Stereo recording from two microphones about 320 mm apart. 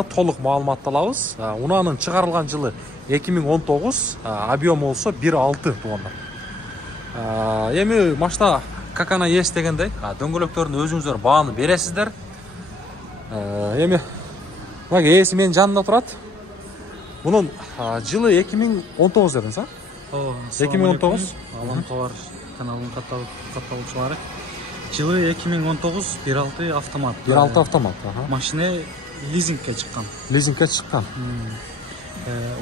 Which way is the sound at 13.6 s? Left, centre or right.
Centre.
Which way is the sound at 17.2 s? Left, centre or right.
Centre.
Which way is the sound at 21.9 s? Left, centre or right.
Right.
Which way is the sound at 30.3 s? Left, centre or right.
Centre.